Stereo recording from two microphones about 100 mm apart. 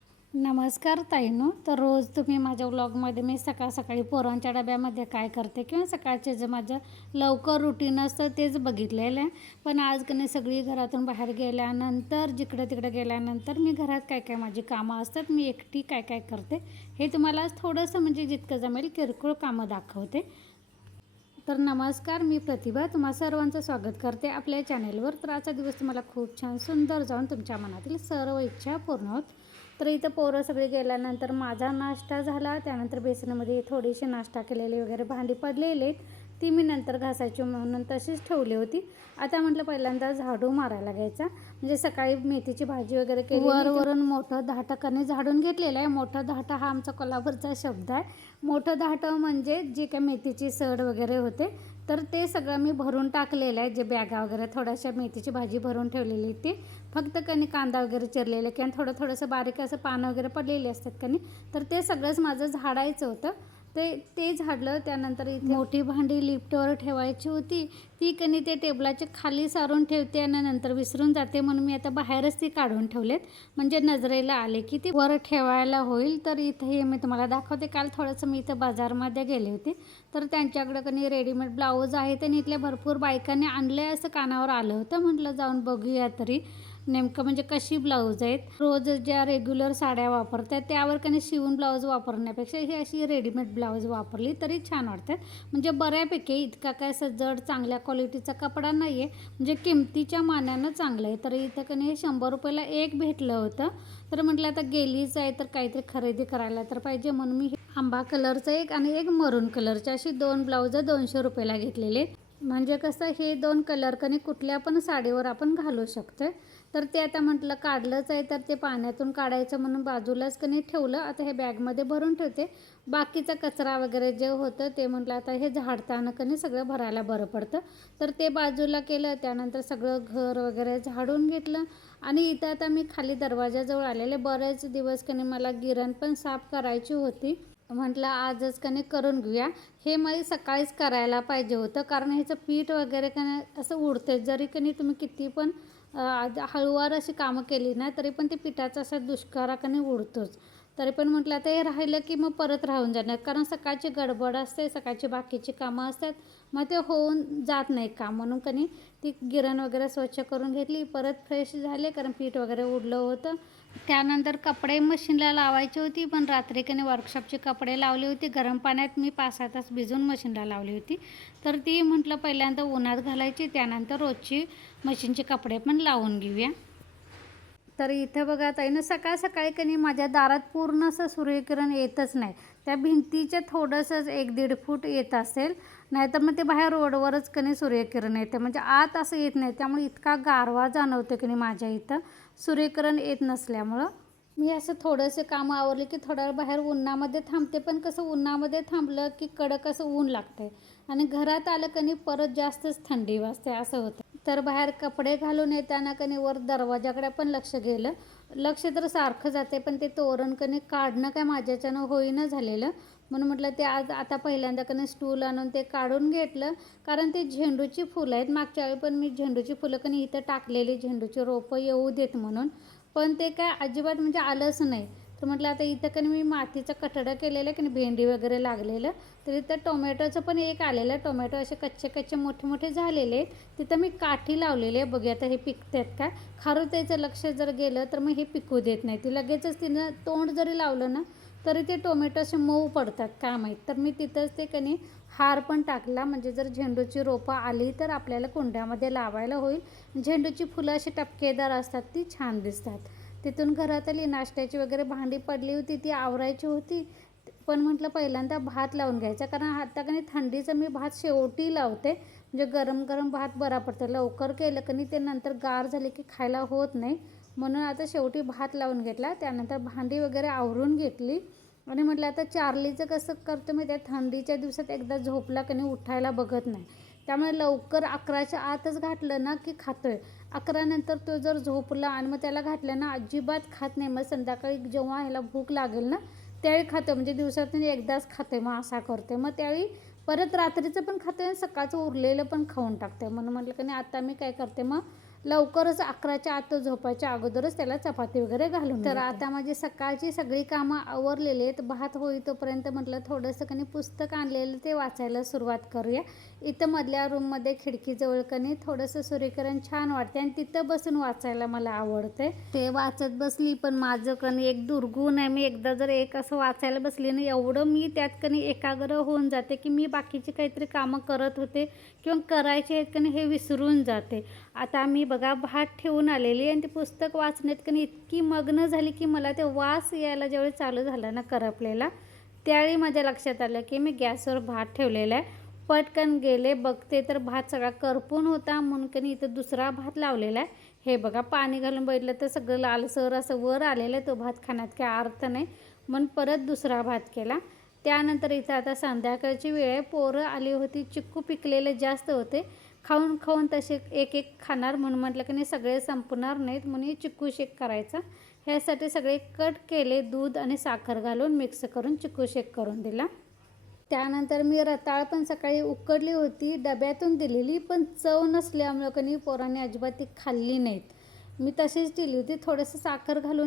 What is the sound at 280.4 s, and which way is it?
A woman's voice, 35° left (ahead or behind).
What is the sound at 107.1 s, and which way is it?
A woman's voice, 40° left (ahead or behind).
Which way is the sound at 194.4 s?
45° left (ahead or behind).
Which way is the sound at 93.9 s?
40° left (ahead or behind).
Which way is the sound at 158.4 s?
50° left (ahead or behind).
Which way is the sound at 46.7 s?
40° left (ahead or behind).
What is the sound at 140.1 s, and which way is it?
A woman's voice, 45° left (ahead or behind).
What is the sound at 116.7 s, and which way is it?
A woman's voice, 40° left (ahead or behind).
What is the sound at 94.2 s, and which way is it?
A woman's voice, 65° left (ahead or behind).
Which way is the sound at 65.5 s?
60° left (ahead or behind).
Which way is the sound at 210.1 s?
45° left (ahead or behind).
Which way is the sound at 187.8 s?
25° left (ahead or behind).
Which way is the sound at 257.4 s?
25° left (ahead or behind).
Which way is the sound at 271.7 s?
30° left (ahead or behind).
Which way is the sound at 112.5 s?
35° left (ahead or behind).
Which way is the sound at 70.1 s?
60° left (ahead or behind).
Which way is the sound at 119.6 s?
30° left (ahead or behind).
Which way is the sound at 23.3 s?
45° left (ahead or behind).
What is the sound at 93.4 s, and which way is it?
A woman's voice, 55° left (ahead or behind).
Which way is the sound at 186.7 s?
25° left (ahead or behind).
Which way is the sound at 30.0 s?
20° left (ahead or behind).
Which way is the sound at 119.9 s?
40° left (ahead or behind).